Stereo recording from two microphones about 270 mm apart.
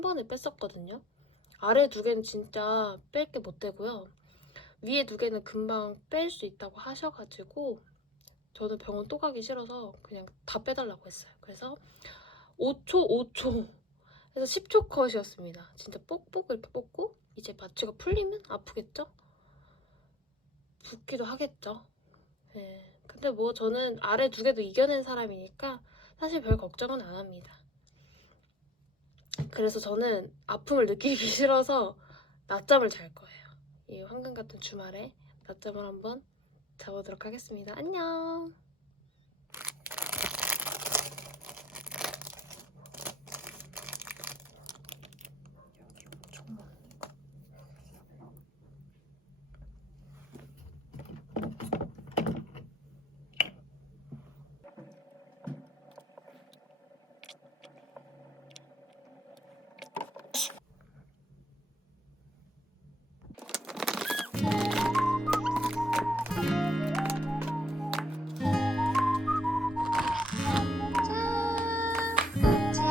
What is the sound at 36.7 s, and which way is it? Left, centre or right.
Speech, centre.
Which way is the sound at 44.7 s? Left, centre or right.
Right.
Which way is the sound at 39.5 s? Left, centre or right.
Centre.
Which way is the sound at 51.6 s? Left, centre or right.
Left.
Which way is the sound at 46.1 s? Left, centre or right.
Right.